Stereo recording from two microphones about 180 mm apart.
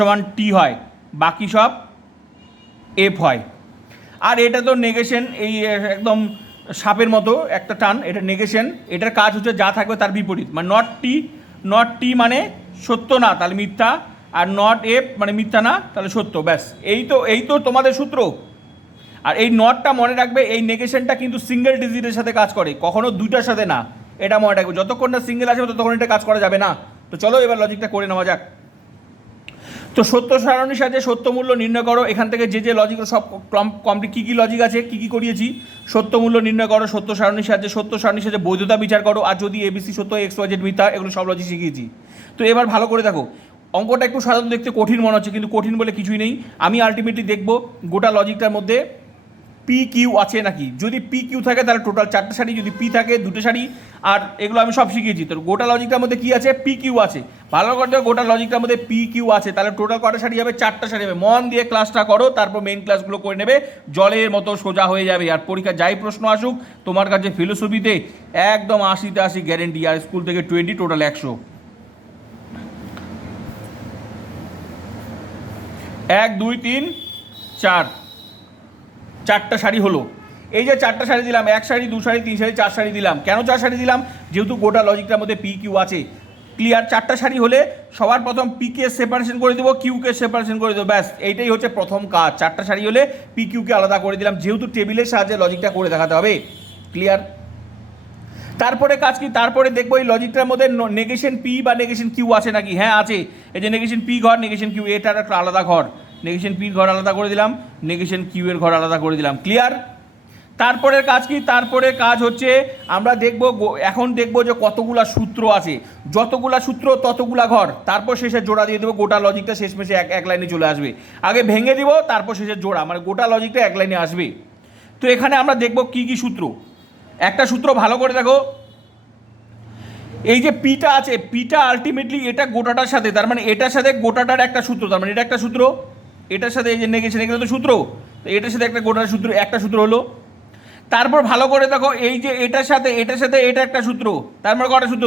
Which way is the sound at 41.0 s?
10° left (ahead or behind).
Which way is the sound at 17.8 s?
5° right (ahead or behind).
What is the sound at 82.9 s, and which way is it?
A man's voice, 5° right (ahead or behind).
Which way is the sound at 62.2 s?
5° right (ahead or behind).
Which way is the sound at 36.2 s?
Centre (ahead or behind).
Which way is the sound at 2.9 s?
5° right (ahead or behind).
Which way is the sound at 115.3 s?
5° left (ahead or behind).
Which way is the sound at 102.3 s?
5° right (ahead or behind).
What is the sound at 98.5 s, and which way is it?
A man's voice, 15° right (ahead or behind).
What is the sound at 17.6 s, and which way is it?
Speech, 5° left (ahead or behind).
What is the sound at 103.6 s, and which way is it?
A man's voice, 5° right (ahead or behind).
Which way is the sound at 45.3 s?
Centre (ahead or behind).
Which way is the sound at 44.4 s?
Centre (ahead or behind).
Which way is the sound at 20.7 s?
10° right (ahead or behind).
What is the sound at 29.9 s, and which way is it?
A man's voice, 10° right (ahead or behind).